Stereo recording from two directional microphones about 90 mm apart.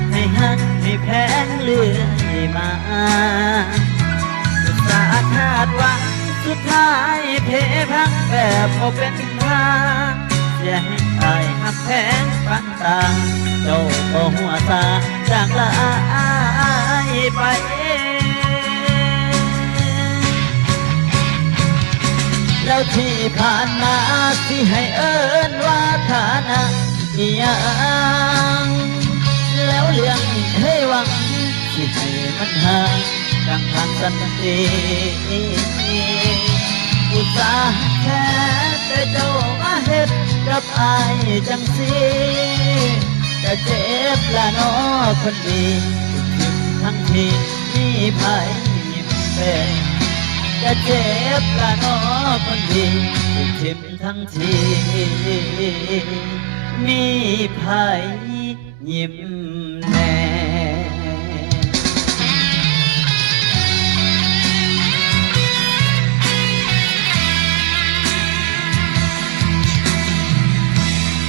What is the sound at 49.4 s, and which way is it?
Music, 50° left (ahead or behind).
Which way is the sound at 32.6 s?
45° left (ahead or behind).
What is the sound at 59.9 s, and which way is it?
Music, 50° left (ahead or behind).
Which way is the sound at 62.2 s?
55° left (ahead or behind).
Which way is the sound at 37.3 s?
50° left (ahead or behind).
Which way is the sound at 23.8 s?
50° left (ahead or behind).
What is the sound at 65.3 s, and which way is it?
Music, 25° left (ahead or behind).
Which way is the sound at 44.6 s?
45° left (ahead or behind).